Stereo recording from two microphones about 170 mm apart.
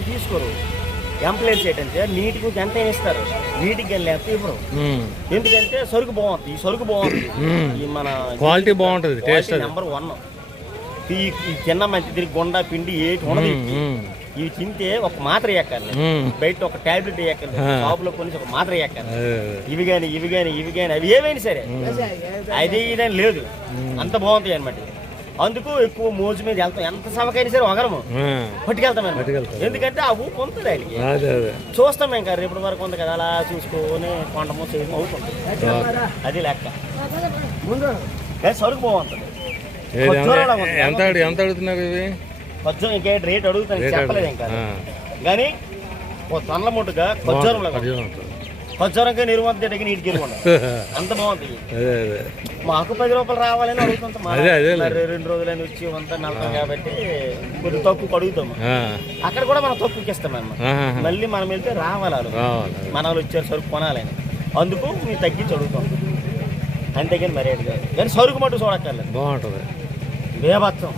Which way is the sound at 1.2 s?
10° left (ahead or behind).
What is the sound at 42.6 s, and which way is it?
Speech, 20° left (ahead or behind).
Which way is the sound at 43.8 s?
Centre (ahead or behind).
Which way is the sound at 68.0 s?
5° left (ahead or behind).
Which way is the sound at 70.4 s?
5° left (ahead or behind).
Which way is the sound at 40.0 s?
Centre (ahead or behind).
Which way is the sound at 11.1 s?
5° left (ahead or behind).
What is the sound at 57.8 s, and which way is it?
A man's voice, 5° left (ahead or behind).